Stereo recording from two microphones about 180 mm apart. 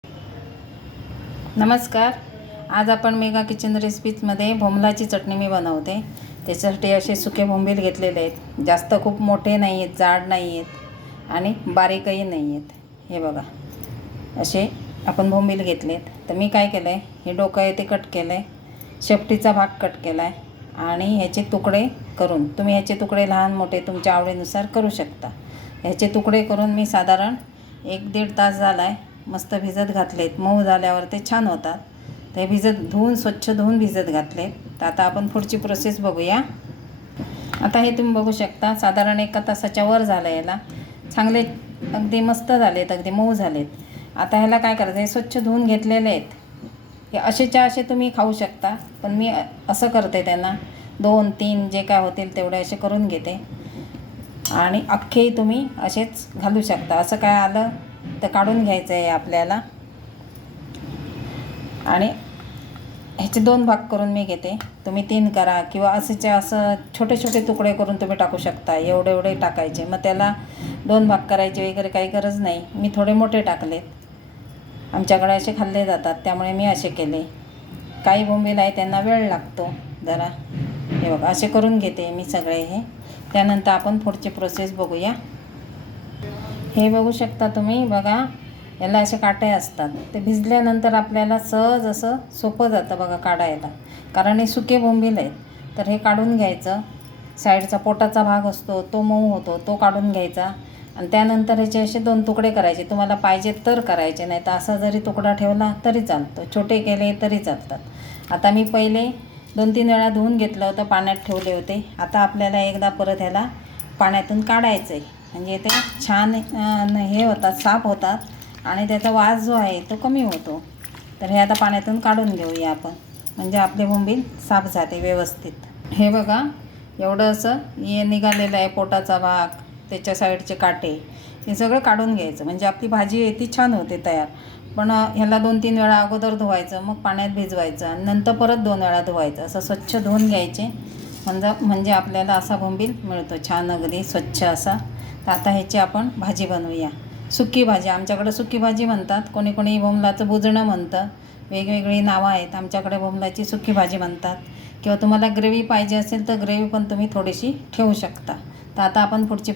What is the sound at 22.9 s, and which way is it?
A woman's voice, 30° left (ahead or behind).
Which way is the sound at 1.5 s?
35° left (ahead or behind).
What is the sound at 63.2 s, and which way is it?
Speech, 25° left (ahead or behind).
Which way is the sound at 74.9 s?
25° left (ahead or behind).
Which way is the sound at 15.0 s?
35° left (ahead or behind).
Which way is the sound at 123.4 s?
30° left (ahead or behind).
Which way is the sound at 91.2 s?
30° left (ahead or behind).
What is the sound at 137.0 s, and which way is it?
A woman's voice, 35° left (ahead or behind).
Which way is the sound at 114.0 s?
35° left (ahead or behind).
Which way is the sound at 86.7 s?
35° left (ahead or behind).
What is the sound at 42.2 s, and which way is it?
A woman's voice, 30° left (ahead or behind).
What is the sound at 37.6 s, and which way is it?
A woman's voice, 30° left (ahead or behind).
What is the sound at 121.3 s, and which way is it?
A woman's voice, 30° left (ahead or behind).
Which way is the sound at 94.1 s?
30° left (ahead or behind).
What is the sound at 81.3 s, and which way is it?
A woman's voice, 35° left (ahead or behind).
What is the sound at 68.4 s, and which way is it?
A woman's voice, 30° left (ahead or behind).